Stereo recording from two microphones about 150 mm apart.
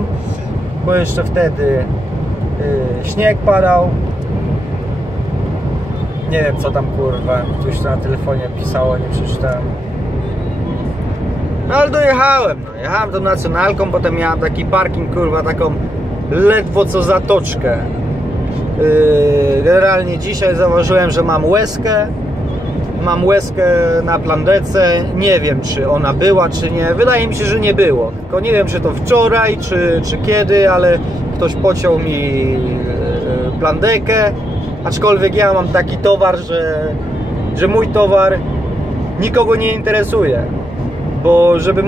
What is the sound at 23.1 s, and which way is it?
Speech, 20° right (ahead or behind).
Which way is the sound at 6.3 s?
10° right (ahead or behind).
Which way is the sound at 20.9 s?
25° right (ahead or behind).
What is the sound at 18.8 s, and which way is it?
Speech, 15° right (ahead or behind).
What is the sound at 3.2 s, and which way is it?
Speech, 10° right (ahead or behind).